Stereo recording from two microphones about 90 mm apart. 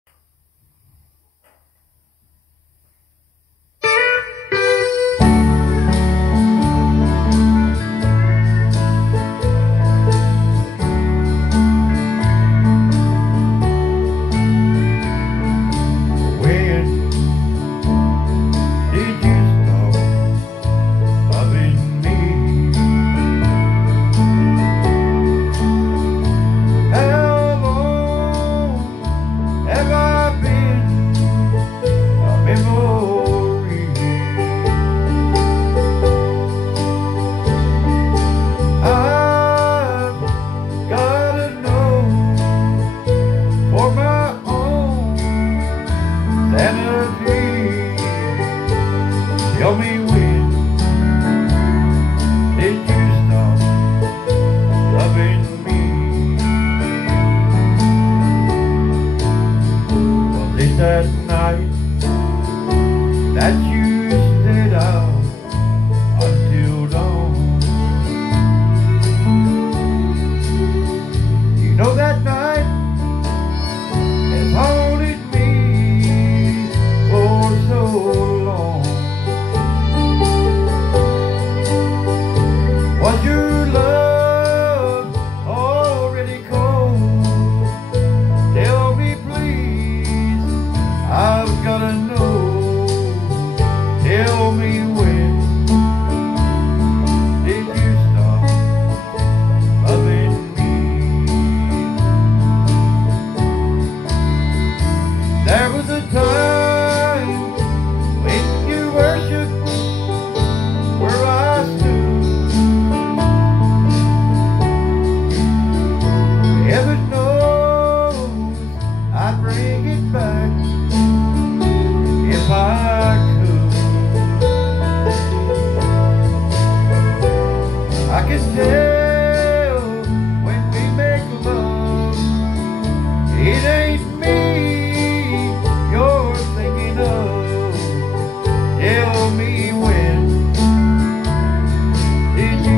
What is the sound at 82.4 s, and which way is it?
Music, 35° right (ahead or behind).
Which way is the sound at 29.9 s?
15° right (ahead or behind).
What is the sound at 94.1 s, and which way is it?
Music, 35° right (ahead or behind).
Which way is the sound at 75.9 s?
35° right (ahead or behind).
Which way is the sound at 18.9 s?
35° right (ahead or behind).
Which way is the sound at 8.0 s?
35° right (ahead or behind).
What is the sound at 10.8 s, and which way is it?
Music, 5° left (ahead or behind).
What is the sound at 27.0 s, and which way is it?
Music, 25° right (ahead or behind).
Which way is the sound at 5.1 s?
10° left (ahead or behind).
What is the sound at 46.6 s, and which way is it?
Music, 35° right (ahead or behind).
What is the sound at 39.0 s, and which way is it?
Music, 25° right (ahead or behind).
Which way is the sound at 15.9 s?
10° left (ahead or behind).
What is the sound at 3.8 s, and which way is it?
Music, 35° right (ahead or behind).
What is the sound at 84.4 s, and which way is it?
Music, 30° right (ahead or behind).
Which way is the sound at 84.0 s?
20° right (ahead or behind).